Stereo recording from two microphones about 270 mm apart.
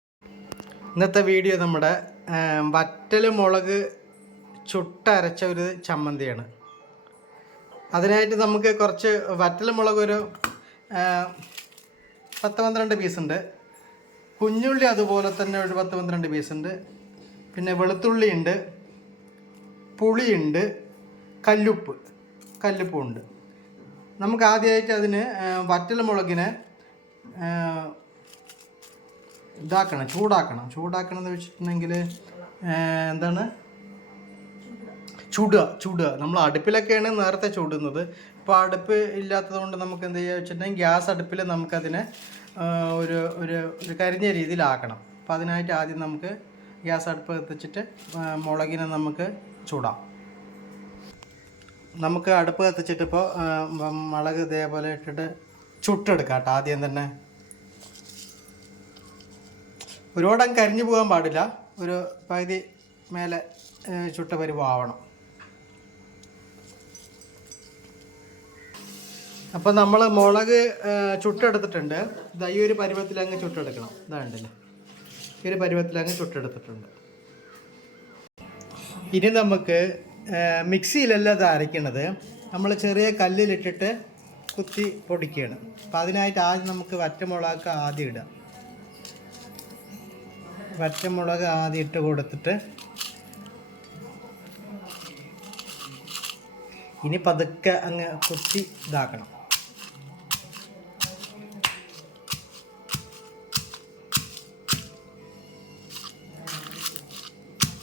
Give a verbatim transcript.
ഇന്നത്തെ വീഡിയോ നമ്മുടെ വറ്റൽ മുളക് ചുട്ടരച്ച ഒരു ചമ്മന്തിയാണ്. അതിനായിട്ട് നമുക്ക് കുറച്ച് വറ്റൽ മുളക് ഒരു പത്ത് പന്ത്രണ്ട് പീസുണ്ട്. കുഞ്ഞുള്ളി അതുപോലെ തന്നെ ഒരു പത്ത് പന്ത്രണ്ട് പീസുണ്ട്. പിന്നെ വെളുത്തുള്ളി ഉണ്ട്, പുളിയുണ്ട്, കല്ലുപ്പ് കല്ലുപ്പുണ്ട്. നമുക്ക് ആദ്യമായിട്ട് അതിന് വറ്റൽ മുളകിനെ ഇതാക്കണം, ചൂടാക്കണം. ചൂടാക്കണം എന്ന് വെച്ചിട്ടുണ്ടെങ്കിൽ എന്താണ് ചുടുക ചുടുക നമ്മൾ അടുപ്പിലൊക്കെയാണ് നേരത്തെ ചുടുന്നത്. ഇപ്പോൾ അടുപ്പ് ഇല്ലാത്തത് കൊണ്ട് നമുക്ക് എന്ത് ചെയ്യുക വെച്ചിട്ടുണ്ടെങ്കിൽ ഗ്യാസ് അടുപ്പിൽ നമുക്കതിനെ ഒരു ഒരു ഒരു കരിഞ്ഞ രീതിയിലാക്കണം. അപ്പോൾ അതിനായിട്ട് ആദ്യം നമുക്ക് ഗ്യാസ് അടുപ്പ് കത്തിച്ചിട്ട് മുളകിനെ നമുക്ക് ചൂടാം. നമുക്ക് അടുപ്പ് കത്തിച്ചിട്ടിപ്പോൾ മുളക് ഇതേപോലെ ഇട്ടിട്ട് ചുട്ടെടുക്കാം കേട്ടോ. ആദ്യം തന്നെ ഒരുപാടങ്ങ് കരിഞ്ഞു പോകാൻ പാടില്ല, ഒരു പകുതി മേലെ ചുട്ട പരിവാവണം. അപ്പോൾ നമ്മൾ മുളക് ചുട്ടെടുത്തിട്ടുണ്ട്. ഇതാ ഈ ഒരു പരുവത്തിലങ്ങ് ചുട്ടെടുക്കണം. ഇതാണ്ടല്ലോ, ഈ ഒരു പരുവത്തിലങ്ങ് ചുട്ടെടുത്തിട്ടുണ്ട്. ഇനി നമുക്ക് മിക്സിയിലല്ല ഇത് അരയ്ക്കണത്, നമ്മൾ ചെറിയ കല്ലിലിട്ടിട്ട് കുത്തി പൊടിക്കുകയാണ്. അപ്പം അതിനായിട്ട് ആദ്യം നമുക്ക് വറ്റമുളക് ആദ്യം ഇടാം. വറ്റമുളക് ആദ്യം ഇട്ട് കൊടുത്തിട്ട് ഇനി പതുക്കെ അങ്ങ് കുത്തി ഇതാക്കണം.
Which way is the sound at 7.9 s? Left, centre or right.
Centre.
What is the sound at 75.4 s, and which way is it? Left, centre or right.
A man's voice, centre.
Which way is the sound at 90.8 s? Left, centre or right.
Centre.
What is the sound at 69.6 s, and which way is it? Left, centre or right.
A man's voice, centre.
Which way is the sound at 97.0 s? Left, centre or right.
Centre.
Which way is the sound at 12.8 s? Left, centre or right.
Right.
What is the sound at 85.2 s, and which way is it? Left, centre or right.
Speech, centre.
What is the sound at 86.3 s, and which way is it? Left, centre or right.
Speech, centre.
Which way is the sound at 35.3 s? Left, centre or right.
Centre.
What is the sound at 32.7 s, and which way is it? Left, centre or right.
Mantra, right.